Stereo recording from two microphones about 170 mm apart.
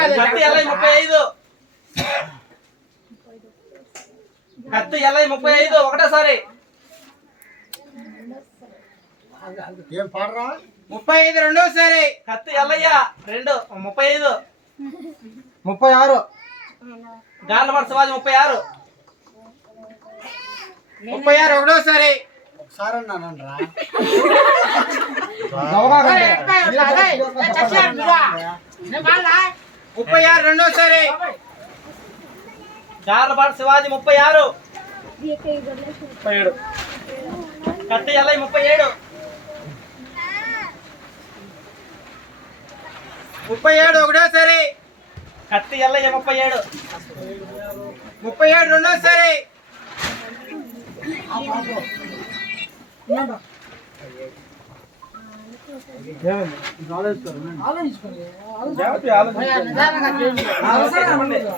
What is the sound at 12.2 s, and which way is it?
A woman's voice, 35° right (ahead or behind).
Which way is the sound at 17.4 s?
35° right (ahead or behind).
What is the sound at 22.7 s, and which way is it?
Speech, centre (ahead or behind).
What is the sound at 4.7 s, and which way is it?
A woman's voice, 30° right (ahead or behind).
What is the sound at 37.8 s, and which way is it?
A man's voice, 35° right (ahead or behind).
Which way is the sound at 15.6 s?
35° left (ahead or behind).